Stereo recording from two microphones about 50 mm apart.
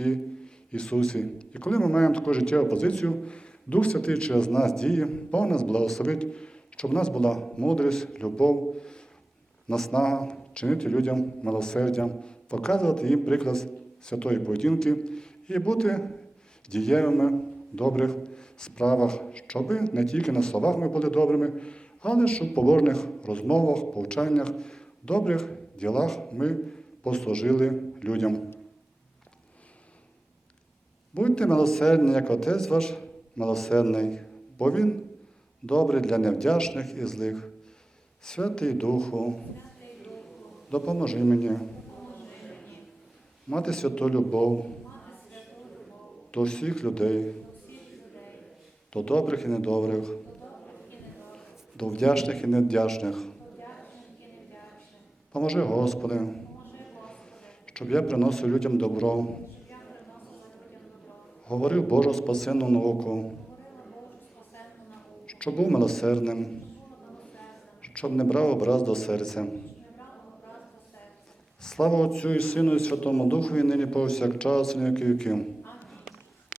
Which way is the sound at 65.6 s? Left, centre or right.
Centre.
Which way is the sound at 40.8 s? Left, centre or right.
Centre.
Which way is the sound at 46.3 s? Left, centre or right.
Centre.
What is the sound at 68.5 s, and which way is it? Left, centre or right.
A man's voice, centre.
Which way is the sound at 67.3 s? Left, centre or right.
Left.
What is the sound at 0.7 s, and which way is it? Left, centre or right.
A man's voice, centre.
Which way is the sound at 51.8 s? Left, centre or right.
Centre.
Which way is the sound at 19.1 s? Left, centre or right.
Left.